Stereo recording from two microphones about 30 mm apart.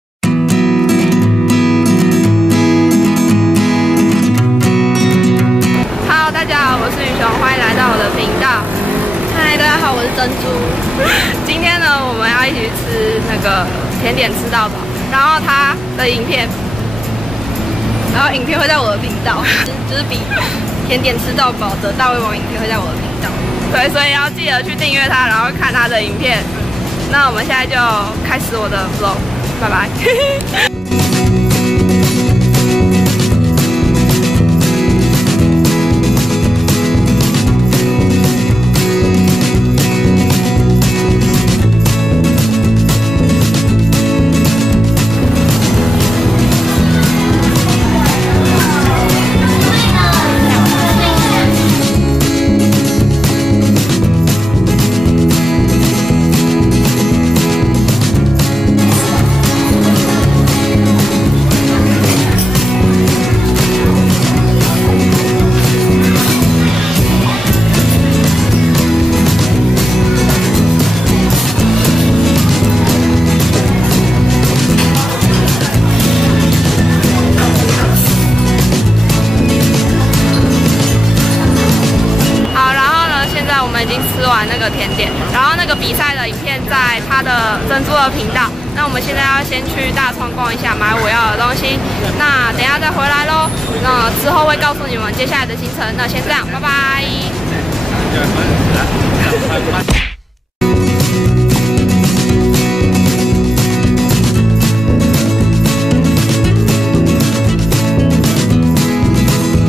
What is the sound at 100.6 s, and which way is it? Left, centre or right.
Music, centre.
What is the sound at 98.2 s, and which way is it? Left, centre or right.
Speech, centre.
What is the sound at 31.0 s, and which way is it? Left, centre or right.
Music, centre.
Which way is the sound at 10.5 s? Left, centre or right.
Centre.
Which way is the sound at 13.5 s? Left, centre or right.
Centre.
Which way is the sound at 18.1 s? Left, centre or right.
Centre.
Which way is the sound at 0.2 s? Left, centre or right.
Centre.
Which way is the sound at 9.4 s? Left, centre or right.
Centre.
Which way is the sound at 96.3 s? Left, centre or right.
Centre.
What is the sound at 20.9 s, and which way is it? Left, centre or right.
Speech, centre.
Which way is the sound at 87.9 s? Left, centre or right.
Centre.